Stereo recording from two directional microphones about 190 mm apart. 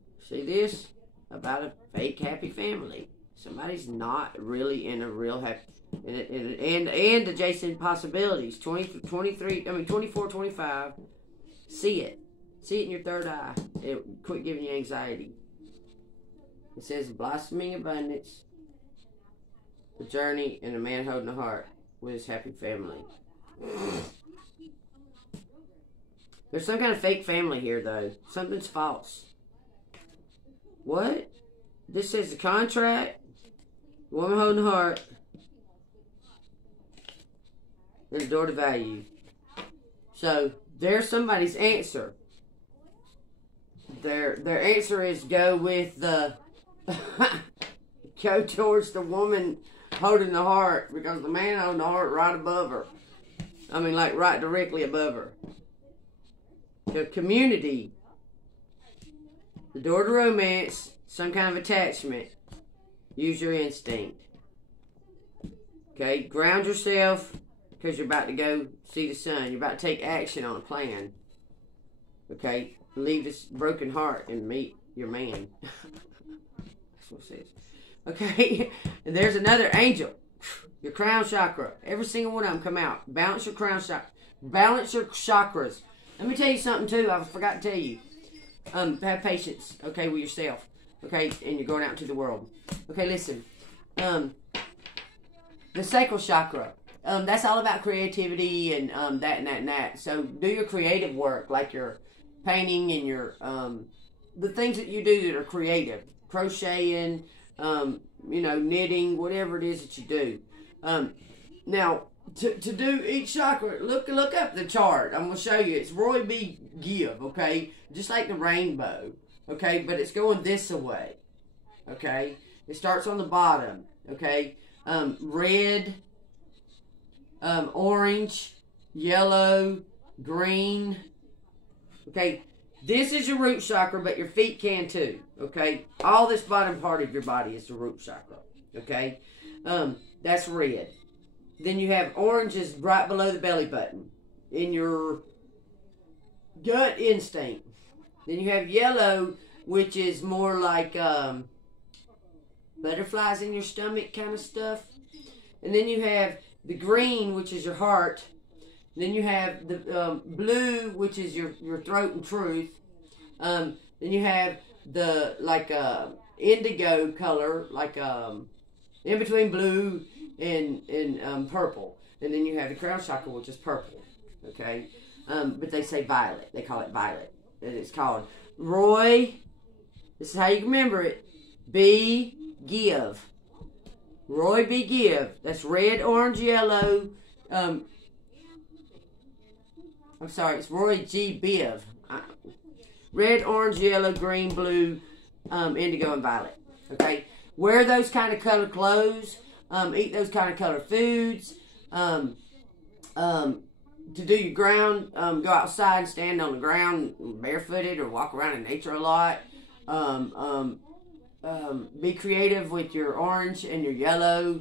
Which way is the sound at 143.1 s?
15° right (ahead or behind).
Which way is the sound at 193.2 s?
15° right (ahead or behind).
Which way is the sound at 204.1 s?
20° right (ahead or behind).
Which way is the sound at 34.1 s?
15° right (ahead or behind).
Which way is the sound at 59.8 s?
15° right (ahead or behind).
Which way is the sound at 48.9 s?
15° right (ahead or behind).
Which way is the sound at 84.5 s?
15° right (ahead or behind).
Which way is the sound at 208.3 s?
20° right (ahead or behind).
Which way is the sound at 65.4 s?
10° left (ahead or behind).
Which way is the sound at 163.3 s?
20° right (ahead or behind).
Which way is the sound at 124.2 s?
20° right (ahead or behind).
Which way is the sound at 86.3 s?
20° right (ahead or behind).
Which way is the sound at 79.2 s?
15° left (ahead or behind).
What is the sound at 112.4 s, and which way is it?
Speech, 20° right (ahead or behind).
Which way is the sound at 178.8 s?
15° right (ahead or behind).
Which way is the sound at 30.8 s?
15° right (ahead or behind).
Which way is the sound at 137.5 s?
15° right (ahead or behind).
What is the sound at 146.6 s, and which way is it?
Speech, 20° right (ahead or behind).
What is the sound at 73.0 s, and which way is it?
Speech, 15° left (ahead or behind).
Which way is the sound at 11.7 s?
10° right (ahead or behind).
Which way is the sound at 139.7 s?
15° right (ahead or behind).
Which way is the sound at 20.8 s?
15° right (ahead or behind).